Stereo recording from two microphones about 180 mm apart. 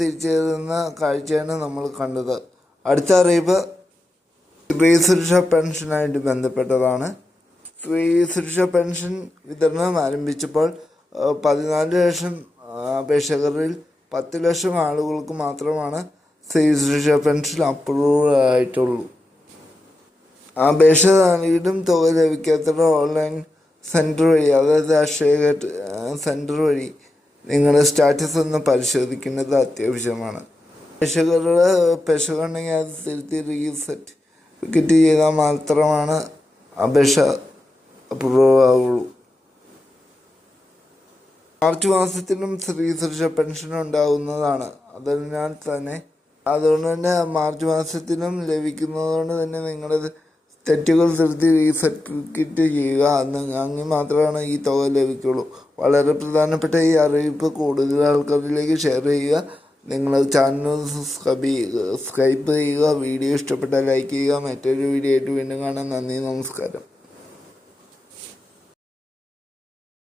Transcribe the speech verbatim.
തിരിച്ചേറുന്ന കാഴ്ചയാണ് നമ്മൾ കണ്ടത്. അടുത്ത അറിയിപ്പ് സ്ത്രീ സുരക്ഷാ പെൻഷനായിട്ട് ബന്ധപ്പെട്ടതാണ്. സ്ത്രീ സുരക്ഷാ പെൻഷൻ വിതരണം ആരംഭിച്ചപ്പോൾ പതിനാല് ലക്ഷം അപേക്ഷകരിൽ പത്ത് ലക്ഷം ആളുകൾക്ക് മാത്രമാണ് സ്ത്രീ സുരക്ഷാ പെൻഷൻ അപ്രൂവ് ആയിട്ടുള്ളൂ. അപേക്ഷ നൽകിയിട്ടും തുക ലഭിക്കാത്തവർ ഓൺലൈൻ സെൻറ്റർ വഴി, അതായത് അക്ഷയ സെൻറ്റർ വഴി നിങ്ങളുടെ സ്റ്റാറ്റസ് ഒന്ന് പരിശോധിക്കേണ്ടത് അത്യാവശ്യമാണ്. അപേക്ഷകരുടെ പെശകുണ്ടെങ്കിൽ അത് തിരുത്തി റീസെറ്റ് ചെയ്താൽ മാത്രമാണ് അപേക്ഷ അപ്രൂവ് ആവുള്ളൂ. മാർച്ച് മാസത്തിലും സ്ത്രീ സുരക്ഷാ പെൻഷൻ ഉണ്ടാകുന്നതാണ്. അതിനാൽ തന്നെ അതുകൊണ്ട് തന്നെ മാർച്ച് മാസത്തിലും ലഭിക്കുന്നതുകൊണ്ട് തന്നെ നിങ്ങളുടെ തെറ്റുകൾ തിരുത്തി റീസർട്ടിഫിക്കറ്റ് ചെയ്യുക. അന്ന് അങ്ങനെ മാത്രമാണ് ഈ തുക ലഭിക്കുള്ളൂ. വളരെ പ്രധാനപ്പെട്ട ഈ അറിയിപ്പ് കൂടുതൽ ആൾക്കാരിലേക്ക് ഷെയർ ചെയ്യുക. നിങ്ങൾ ചാനൽ സബ്സ്ക്രൈബ് സബ്സ്ക്രൈബ് ചെയ്യുക. വീഡിയോ ഇഷ്ടപ്പെട്ടാൽ ലൈക്ക് ചെയ്യുക. മറ്റൊരു വീഡിയോ ആയിട്ട് വീണ്ടും കാണാം. നന്ദി, നമസ്കാരം.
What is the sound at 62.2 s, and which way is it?
Speech, 15° left (ahead or behind).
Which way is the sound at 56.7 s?
15° right (ahead or behind).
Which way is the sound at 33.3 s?
5° left (ahead or behind).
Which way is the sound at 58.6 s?
Centre (ahead or behind).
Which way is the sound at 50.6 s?
5° left (ahead or behind).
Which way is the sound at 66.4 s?
15° right (ahead or behind).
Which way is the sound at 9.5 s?
5° left (ahead or behind).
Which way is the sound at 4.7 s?
Centre (ahead or behind).